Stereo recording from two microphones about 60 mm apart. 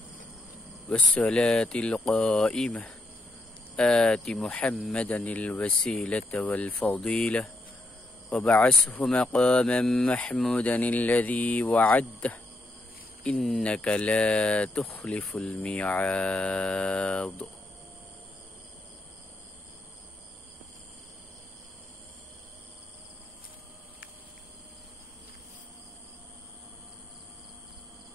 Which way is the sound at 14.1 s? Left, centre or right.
Centre.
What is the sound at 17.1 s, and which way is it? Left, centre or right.
Speech, centre.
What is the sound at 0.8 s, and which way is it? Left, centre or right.
Speech, left.